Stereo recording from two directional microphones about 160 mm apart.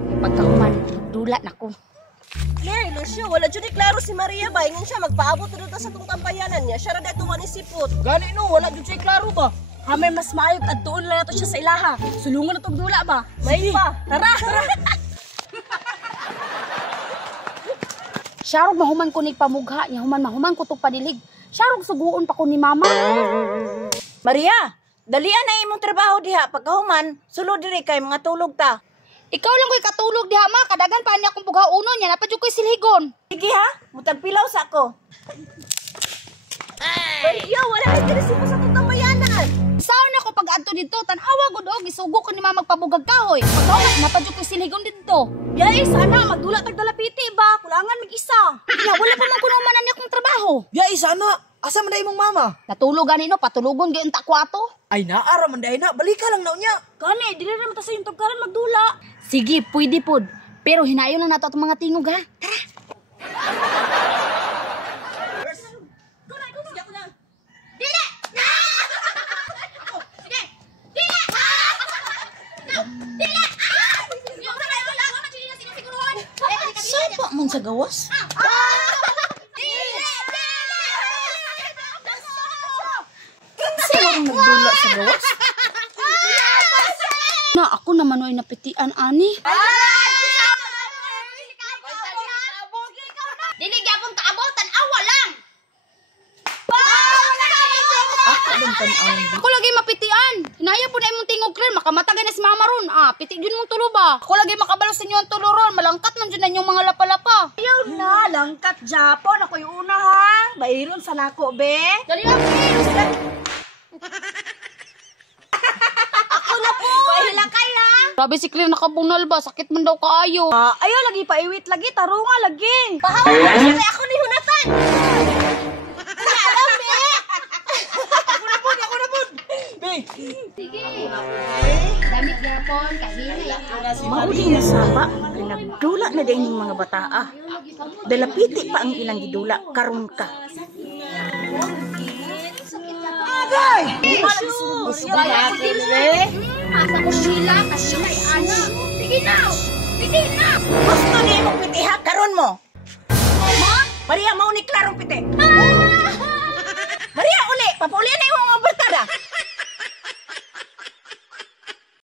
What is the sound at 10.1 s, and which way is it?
Speech, 40° right (ahead or behind).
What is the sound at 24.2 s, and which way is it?
A woman's voice, 10° right (ahead or behind).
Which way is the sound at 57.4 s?
40° right (ahead or behind).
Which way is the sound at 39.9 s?
40° right (ahead or behind).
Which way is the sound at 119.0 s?
35° right (ahead or behind).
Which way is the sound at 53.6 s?
5° right (ahead or behind).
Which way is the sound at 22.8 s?
Centre (ahead or behind).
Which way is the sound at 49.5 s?
40° right (ahead or behind).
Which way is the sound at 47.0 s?
35° right (ahead or behind).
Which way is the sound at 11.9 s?
35° right (ahead or behind).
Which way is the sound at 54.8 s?
65° right (ahead or behind).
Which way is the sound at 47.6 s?
25° right (ahead or behind).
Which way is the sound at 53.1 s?
30° right (ahead or behind).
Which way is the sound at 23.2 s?
Centre (ahead or behind).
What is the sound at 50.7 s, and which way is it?
A man's voice, 40° right (ahead or behind).